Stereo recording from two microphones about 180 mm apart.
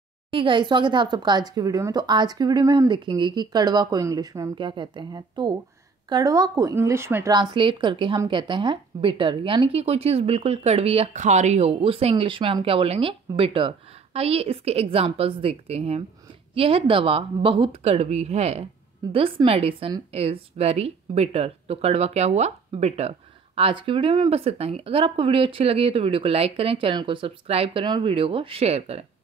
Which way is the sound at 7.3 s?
25° right (ahead or behind).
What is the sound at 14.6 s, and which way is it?
Speech, 35° right (ahead or behind).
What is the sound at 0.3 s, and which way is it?
Speech, 30° right (ahead or behind).